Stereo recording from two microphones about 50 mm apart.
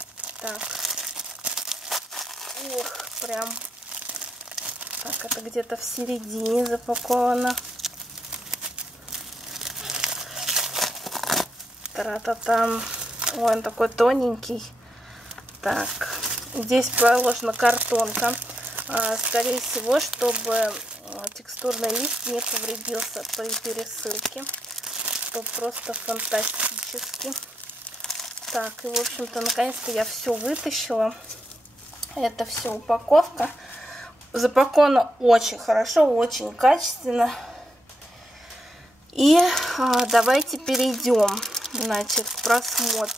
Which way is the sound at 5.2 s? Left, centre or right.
Centre.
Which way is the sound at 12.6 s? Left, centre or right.
Centre.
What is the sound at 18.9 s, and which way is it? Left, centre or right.
Speech, right.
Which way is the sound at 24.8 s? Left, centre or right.
Centre.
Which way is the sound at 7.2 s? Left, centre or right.
Centre.